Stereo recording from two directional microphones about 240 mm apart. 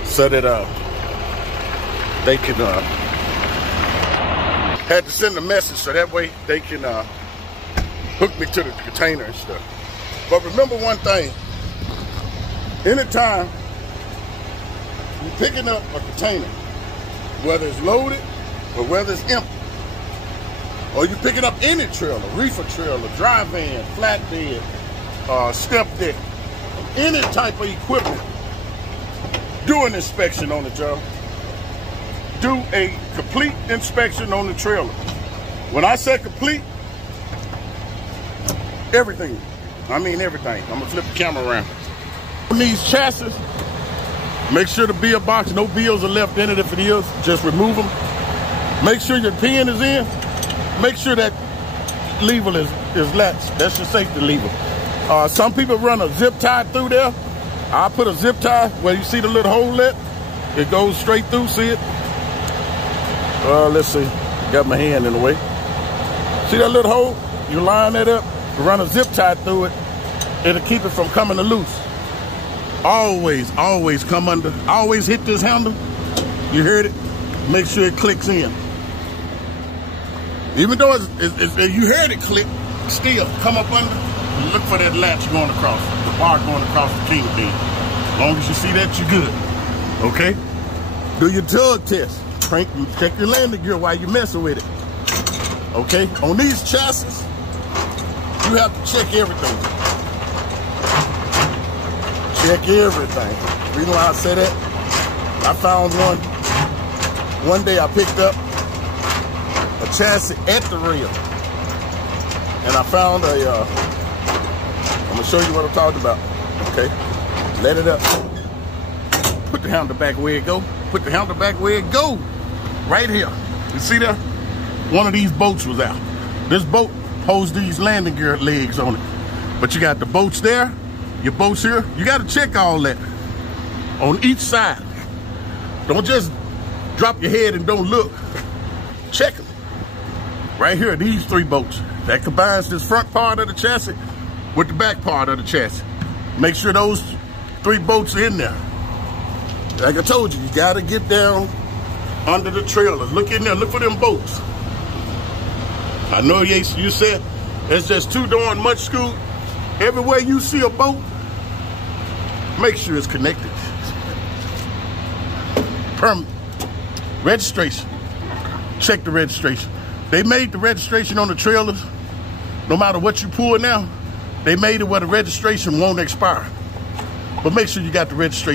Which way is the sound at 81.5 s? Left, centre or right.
Right.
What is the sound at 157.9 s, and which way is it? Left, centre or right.
Speech, centre.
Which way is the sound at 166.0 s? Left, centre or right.
Centre.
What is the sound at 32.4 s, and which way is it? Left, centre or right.
Speech, centre.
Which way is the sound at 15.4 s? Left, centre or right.
Centre.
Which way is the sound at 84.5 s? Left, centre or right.
Right.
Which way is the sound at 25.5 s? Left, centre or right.
Centre.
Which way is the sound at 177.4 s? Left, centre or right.
Centre.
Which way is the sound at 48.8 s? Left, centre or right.
Centre.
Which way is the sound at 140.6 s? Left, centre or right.
Centre.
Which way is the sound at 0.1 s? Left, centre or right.
Centre.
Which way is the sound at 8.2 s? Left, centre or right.
Centre.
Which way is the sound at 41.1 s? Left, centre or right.
Centre.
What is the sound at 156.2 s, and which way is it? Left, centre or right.
Speech, right.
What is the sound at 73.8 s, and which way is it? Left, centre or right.
Speech, left.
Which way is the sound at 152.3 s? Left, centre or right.
Centre.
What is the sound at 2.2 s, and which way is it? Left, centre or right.
Speech, centre.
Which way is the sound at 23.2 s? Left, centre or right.
Left.